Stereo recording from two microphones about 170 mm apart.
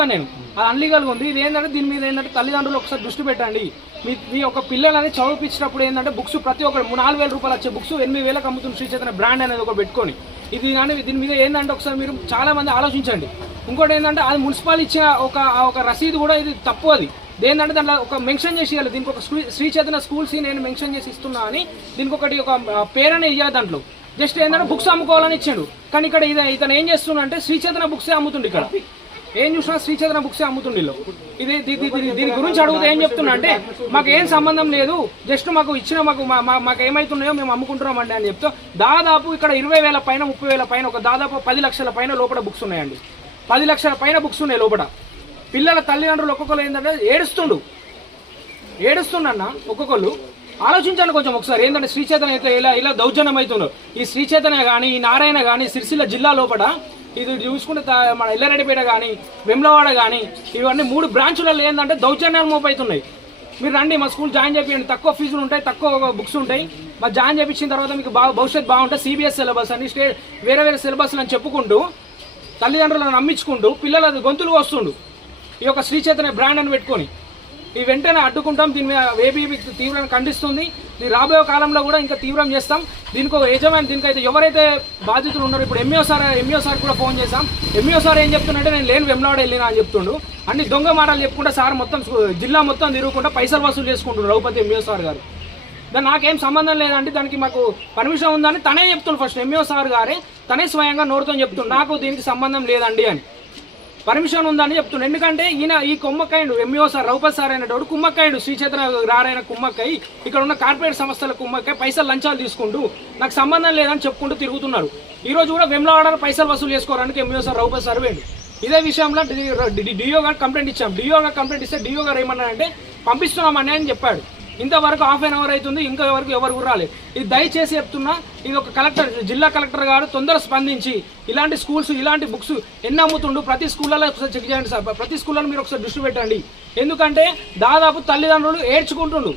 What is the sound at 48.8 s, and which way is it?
A man's voice, 20° right (ahead or behind).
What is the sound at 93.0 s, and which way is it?
Speech, 20° right (ahead or behind).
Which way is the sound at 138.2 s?
15° right (ahead or behind).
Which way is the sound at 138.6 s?
35° right (ahead or behind).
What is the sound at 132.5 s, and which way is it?
A man's voice, 20° right (ahead or behind).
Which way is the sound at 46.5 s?
20° right (ahead or behind).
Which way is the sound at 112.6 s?
15° right (ahead or behind).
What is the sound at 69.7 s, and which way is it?
Speech, 25° right (ahead or behind).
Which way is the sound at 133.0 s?
30° right (ahead or behind).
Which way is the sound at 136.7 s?
35° right (ahead or behind).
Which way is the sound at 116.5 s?
35° right (ahead or behind).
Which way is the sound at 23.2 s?
25° right (ahead or behind).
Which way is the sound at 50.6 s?
25° right (ahead or behind).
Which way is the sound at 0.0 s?
25° right (ahead or behind).